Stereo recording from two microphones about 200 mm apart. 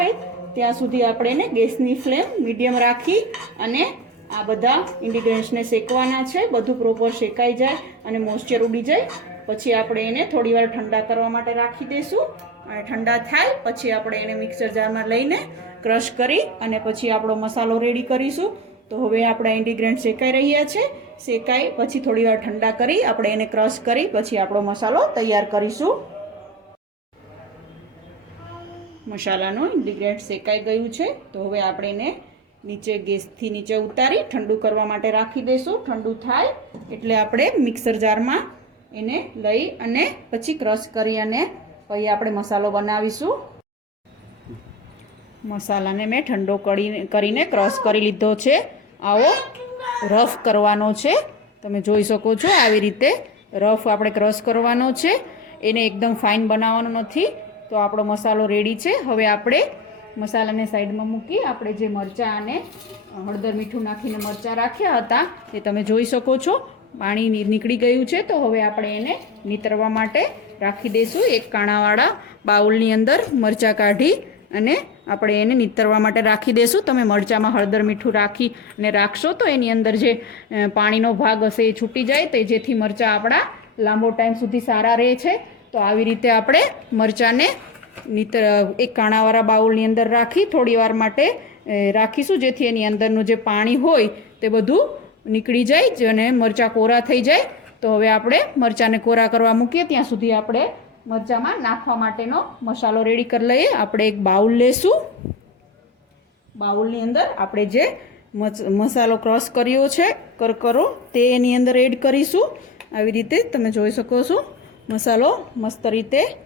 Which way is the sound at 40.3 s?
30° right (ahead or behind).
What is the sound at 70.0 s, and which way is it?
A woman's voice, 55° left (ahead or behind).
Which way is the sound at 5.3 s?
50° right (ahead or behind).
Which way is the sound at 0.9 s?
45° right (ahead or behind).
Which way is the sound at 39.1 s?
55° right (ahead or behind).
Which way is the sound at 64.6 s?
50° left (ahead or behind).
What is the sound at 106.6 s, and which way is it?
A woman's voice, 55° left (ahead or behind).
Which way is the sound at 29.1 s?
50° right (ahead or behind).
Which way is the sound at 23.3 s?
45° right (ahead or behind).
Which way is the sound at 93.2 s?
40° left (ahead or behind).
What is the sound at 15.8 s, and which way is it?
Speech, 40° right (ahead or behind).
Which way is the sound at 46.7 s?
35° left (ahead or behind).